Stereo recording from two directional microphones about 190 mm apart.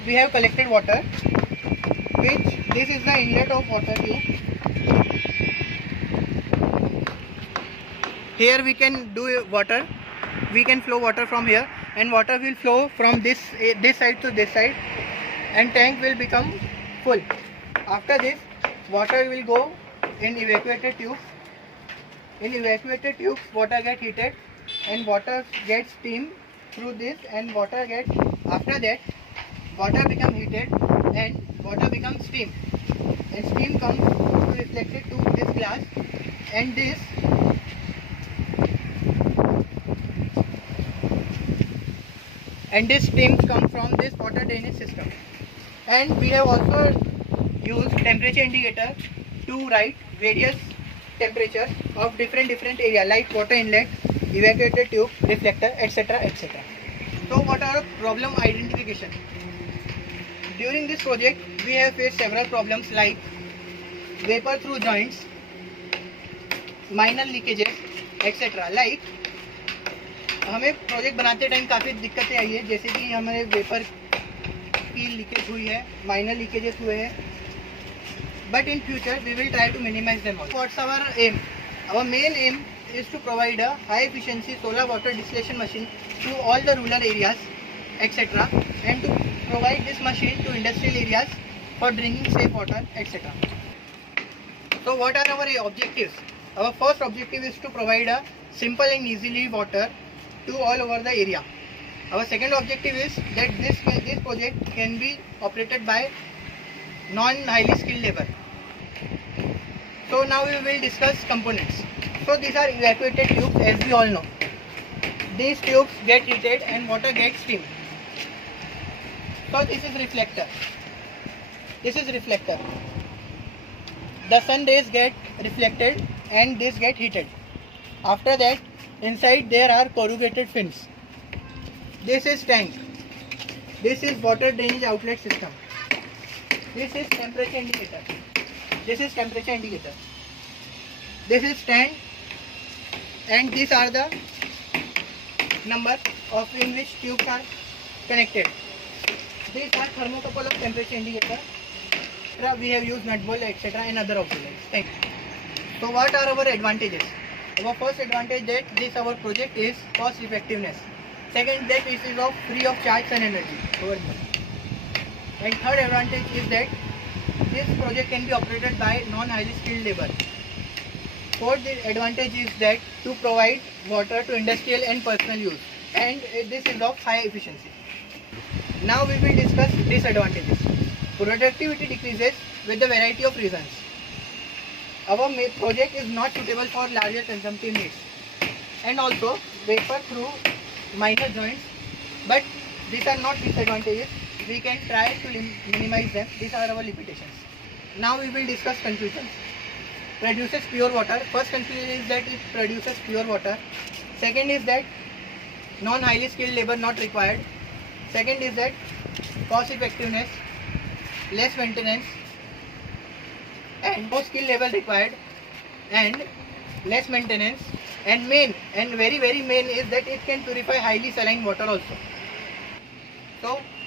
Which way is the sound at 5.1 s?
65° left (ahead or behind).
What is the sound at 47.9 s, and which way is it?
Speech, 60° left (ahead or behind).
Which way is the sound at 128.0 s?
30° left (ahead or behind).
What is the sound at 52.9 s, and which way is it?
A woman's voice, 50° left (ahead or behind).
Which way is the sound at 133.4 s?
40° left (ahead or behind).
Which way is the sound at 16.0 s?
50° left (ahead or behind).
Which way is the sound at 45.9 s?
30° left (ahead or behind).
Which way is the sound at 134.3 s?
35° left (ahead or behind).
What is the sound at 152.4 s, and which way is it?
A man's voice, 30° left (ahead or behind).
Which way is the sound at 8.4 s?
25° left (ahead or behind).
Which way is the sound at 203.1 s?
25° left (ahead or behind).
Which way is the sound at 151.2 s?
45° left (ahead or behind).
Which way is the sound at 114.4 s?
50° left (ahead or behind).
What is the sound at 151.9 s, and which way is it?
Chop, 40° left (ahead or behind).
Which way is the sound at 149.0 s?
40° left (ahead or behind).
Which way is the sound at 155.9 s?
20° left (ahead or behind).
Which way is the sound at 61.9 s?
50° left (ahead or behind).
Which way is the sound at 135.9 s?
55° left (ahead or behind).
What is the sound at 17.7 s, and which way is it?
Chopping, 30° left (ahead or behind).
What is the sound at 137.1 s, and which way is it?
Speech, 45° left (ahead or behind).